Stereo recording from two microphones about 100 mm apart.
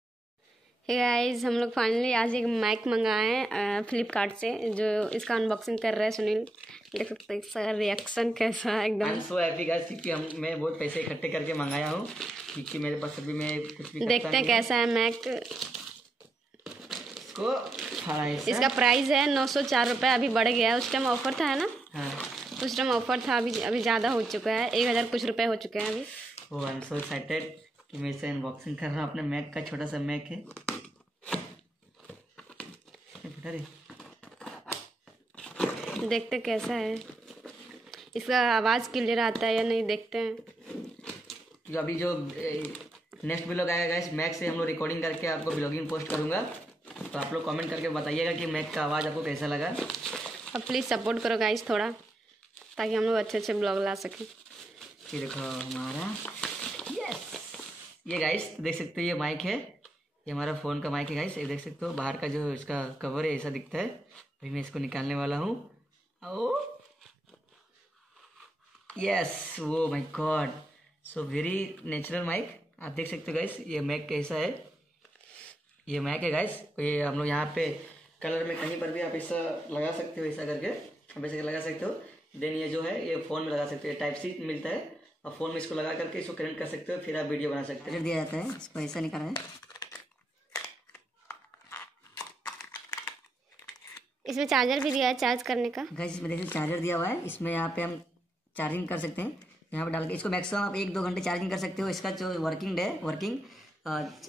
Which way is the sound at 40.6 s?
10° left (ahead or behind).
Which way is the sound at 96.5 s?
25° left (ahead or behind).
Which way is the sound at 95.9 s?
10° left (ahead or behind).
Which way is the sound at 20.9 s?
5° right (ahead or behind).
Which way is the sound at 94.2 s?
5° right (ahead or behind).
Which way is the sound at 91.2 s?
30° left (ahead or behind).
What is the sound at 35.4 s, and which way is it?
Crunch, 10° left (ahead or behind).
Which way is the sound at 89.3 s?
45° left (ahead or behind).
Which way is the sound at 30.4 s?
10° left (ahead or behind).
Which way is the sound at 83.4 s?
5° left (ahead or behind).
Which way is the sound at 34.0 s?
5° left (ahead or behind).